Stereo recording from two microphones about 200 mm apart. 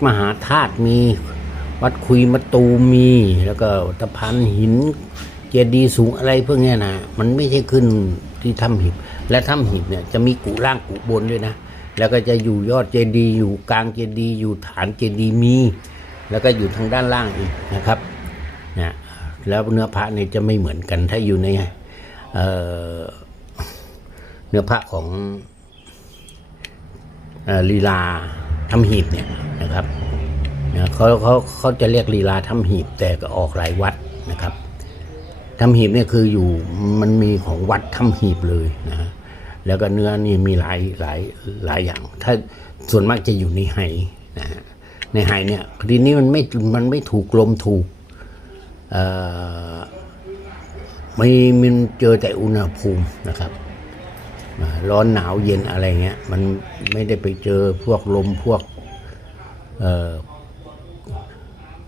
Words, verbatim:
มหาธาตุมีวัดคุยมะตูมมีแล้วก็ตะพานหินเจดีย์สูงอะไรพวกนี้นะมันไม่ใช่ขึ้นที่ถ้ำหิบและถ้ำหิบเนี่ยจะมีกุล่างกุบนด้วยนะแล้วก็จะอยู่ยอดเจดีย์อยู่กลางเจดีย์อยู่ฐานเจดีย์มีแล้วก็อยู่ทางด้านล่างอีกนะครับนะแล้วเนื้อพระเนี่ยจะไม่เหมือนกันถ้าอยู่ในเอ่อเนื้อพระของเอ่อลีลาถ้ำหีบเนี่ยนะครับนะเขาเขาเขาจะเรียกลีลาถ้ำหีบแต่ก็ออกหลายวัดนะครับถ้ำหีบเนี่ยคืออยู่มันมีของวัดถ้ำหีบเลยนะแล้วก็เนื้อนี่มีหลายหลายหลายอย่างถ้าส่วนมากจะอยู่ในไหนะฮะในไหเนี่ยทีนี้มันไม่มันไม่ถูกลมถูกเอ่อไม่มันเจอแต่อุณหภูมินะครับร้อนหนาวเย็นอะไรเงี้ยมันไม่ได้ไปเจอพวกลมพวกเอ่อ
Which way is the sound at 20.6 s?
10° left (ahead or behind).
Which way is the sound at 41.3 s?
15° left (ahead or behind).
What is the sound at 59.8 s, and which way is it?
Speech, 10° left (ahead or behind).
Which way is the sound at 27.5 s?
15° left (ahead or behind).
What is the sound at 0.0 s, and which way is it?
Speech, 10° left (ahead or behind).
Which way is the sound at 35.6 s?
15° left (ahead or behind).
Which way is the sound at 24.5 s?
15° left (ahead or behind).